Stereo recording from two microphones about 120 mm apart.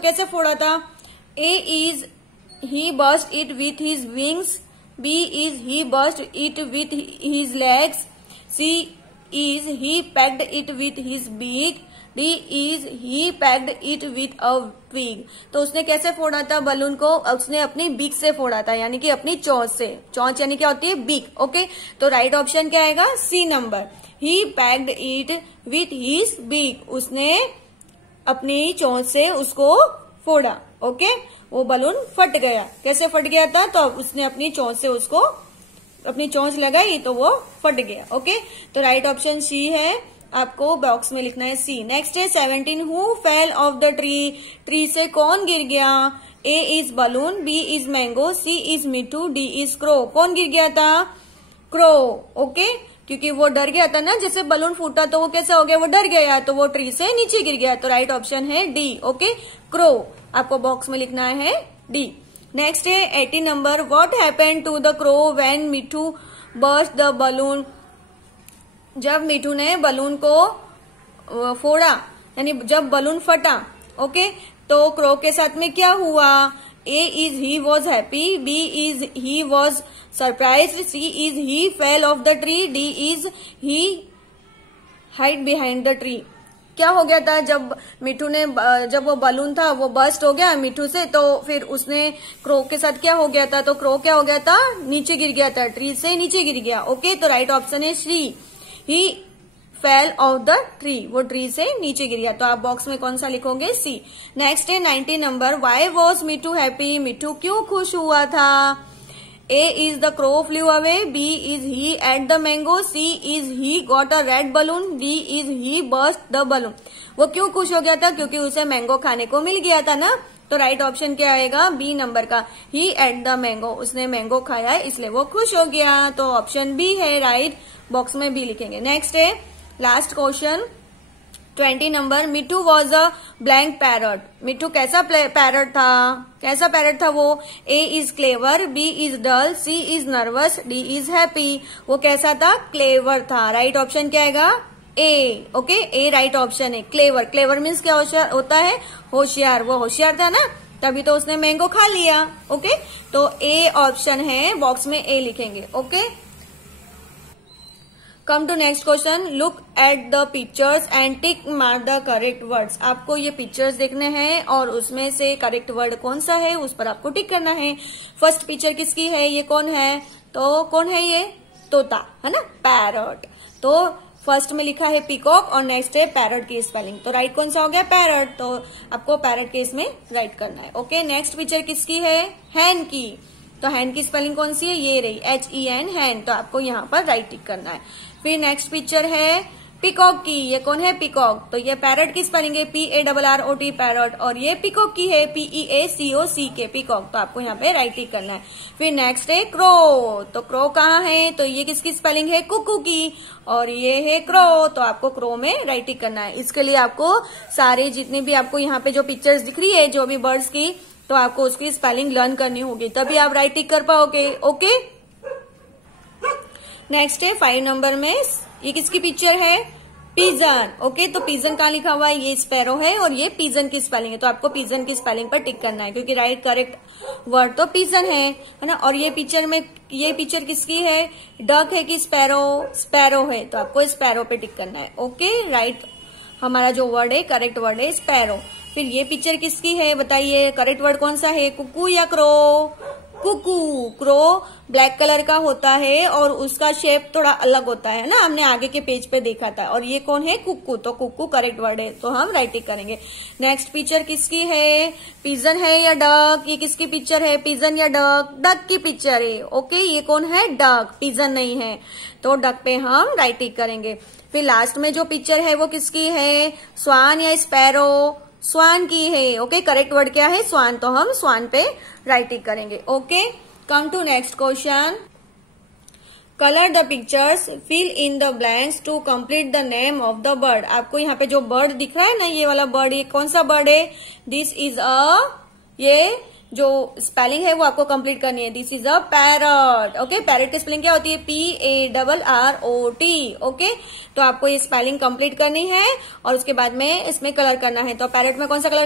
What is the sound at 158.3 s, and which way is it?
A woman's voice, 45° left (ahead or behind).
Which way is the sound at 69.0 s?
45° left (ahead or behind).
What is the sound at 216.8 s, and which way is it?
A woman's voice, 55° left (ahead or behind).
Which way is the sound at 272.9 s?
55° left (ahead or behind).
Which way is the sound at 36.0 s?
60° left (ahead or behind).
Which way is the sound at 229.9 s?
55° left (ahead or behind).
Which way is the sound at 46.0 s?
60° left (ahead or behind).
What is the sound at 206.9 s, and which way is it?
A woman's voice, 40° left (ahead or behind).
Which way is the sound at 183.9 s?
45° left (ahead or behind).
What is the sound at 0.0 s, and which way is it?
A woman's voice, 55° left (ahead or behind).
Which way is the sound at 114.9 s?
45° left (ahead or behind).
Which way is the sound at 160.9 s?
45° left (ahead or behind).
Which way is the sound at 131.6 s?
50° left (ahead or behind).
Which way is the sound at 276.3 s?
60° left (ahead or behind).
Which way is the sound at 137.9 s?
50° left (ahead or behind).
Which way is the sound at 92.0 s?
40° left (ahead or behind).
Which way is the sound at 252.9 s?
55° left (ahead or behind).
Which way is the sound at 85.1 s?
50° left (ahead or behind).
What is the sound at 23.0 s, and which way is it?
A woman's voice, 55° left (ahead or behind).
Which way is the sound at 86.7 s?
40° left (ahead or behind).